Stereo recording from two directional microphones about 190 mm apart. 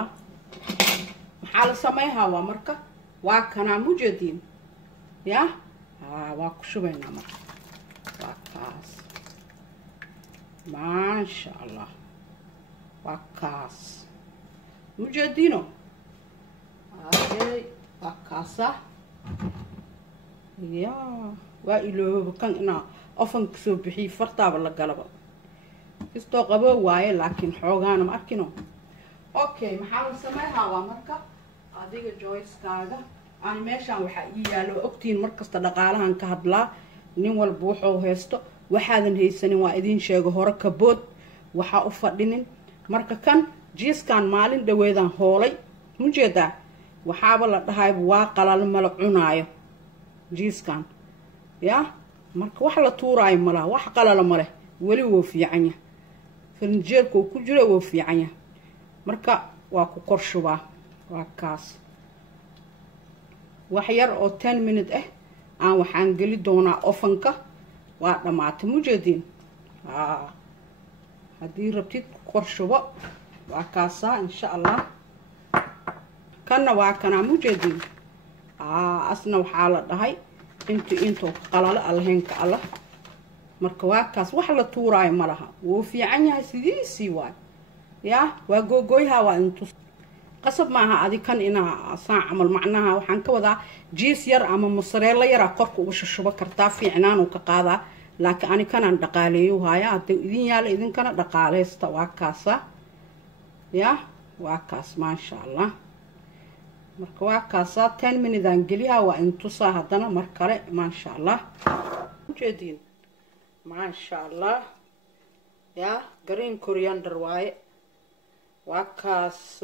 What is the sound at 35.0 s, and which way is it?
Speech, 45° right (ahead or behind).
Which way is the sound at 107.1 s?
50° right (ahead or behind).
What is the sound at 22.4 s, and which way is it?
A woman's voice, 50° right (ahead or behind).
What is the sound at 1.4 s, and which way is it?
A woman's voice, 35° right (ahead or behind).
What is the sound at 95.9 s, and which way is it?
Speech, 50° right (ahead or behind).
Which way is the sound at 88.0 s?
50° right (ahead or behind).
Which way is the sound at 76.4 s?
45° right (ahead or behind).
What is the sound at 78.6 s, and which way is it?
A woman's voice, 45° right (ahead or behind).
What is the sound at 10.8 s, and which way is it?
A woman's voice, 40° right (ahead or behind).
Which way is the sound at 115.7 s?
40° right (ahead or behind).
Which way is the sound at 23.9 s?
50° right (ahead or behind).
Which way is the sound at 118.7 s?
40° right (ahead or behind).